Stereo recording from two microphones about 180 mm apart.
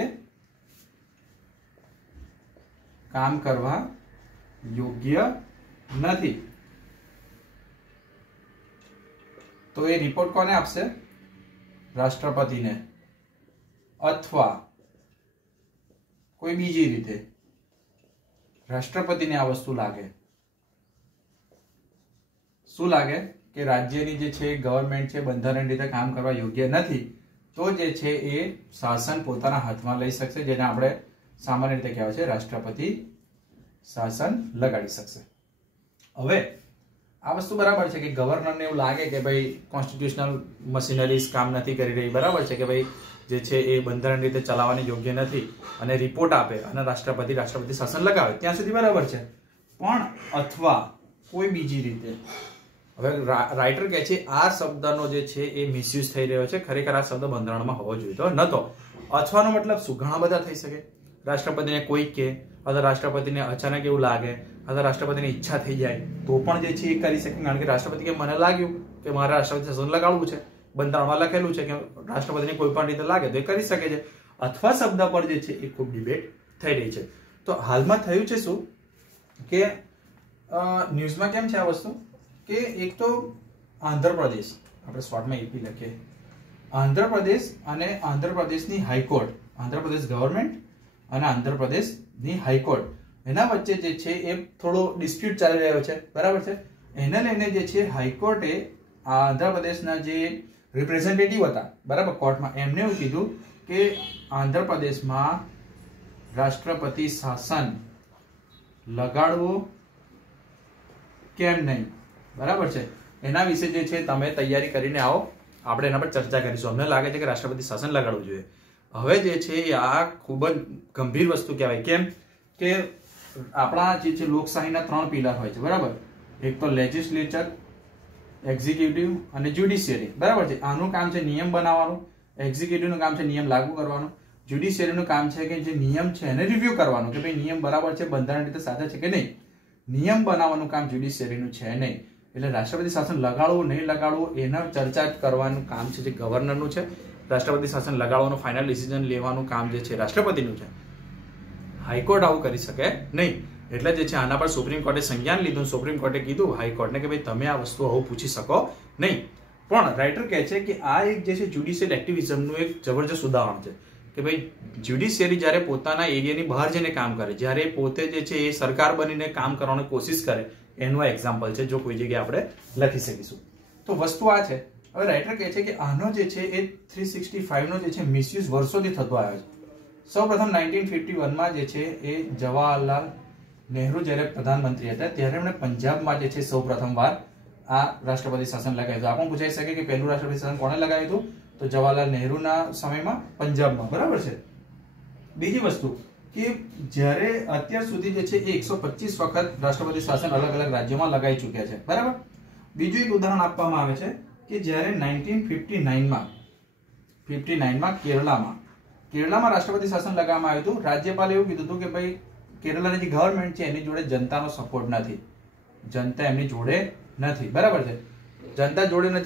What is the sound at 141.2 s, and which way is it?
Speech, 5° right (ahead or behind).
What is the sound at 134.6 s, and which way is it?
A man's voice, 5° right (ahead or behind).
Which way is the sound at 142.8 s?
5° right (ahead or behind).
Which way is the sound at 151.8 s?
10° right (ahead or behind).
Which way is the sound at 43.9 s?
10° right (ahead or behind).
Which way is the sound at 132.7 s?
5° right (ahead or behind).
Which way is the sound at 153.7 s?
Centre (ahead or behind).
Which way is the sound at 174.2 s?
25° right (ahead or behind).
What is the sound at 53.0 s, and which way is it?
Speech, 20° right (ahead or behind).